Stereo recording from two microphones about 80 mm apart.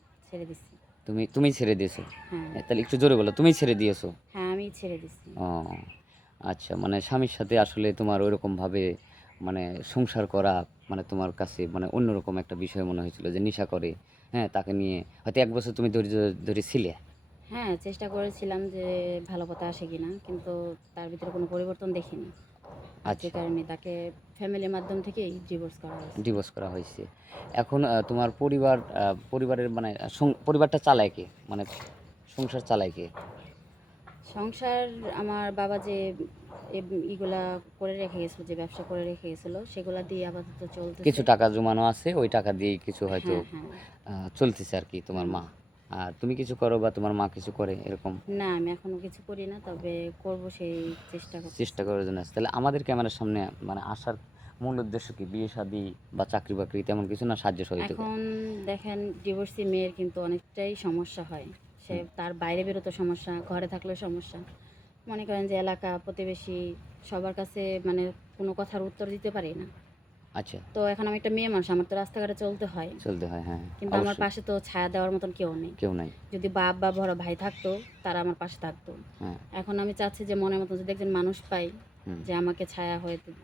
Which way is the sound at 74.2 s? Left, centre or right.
Right.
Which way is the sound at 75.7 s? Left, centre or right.
Centre.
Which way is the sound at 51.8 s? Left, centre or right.
Centre.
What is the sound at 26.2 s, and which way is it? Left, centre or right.
Speech, centre.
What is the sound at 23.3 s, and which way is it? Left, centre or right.
A woman's voice, right.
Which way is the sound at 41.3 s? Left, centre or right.
Centre.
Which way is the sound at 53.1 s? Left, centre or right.
Centre.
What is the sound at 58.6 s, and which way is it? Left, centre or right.
Speech, right.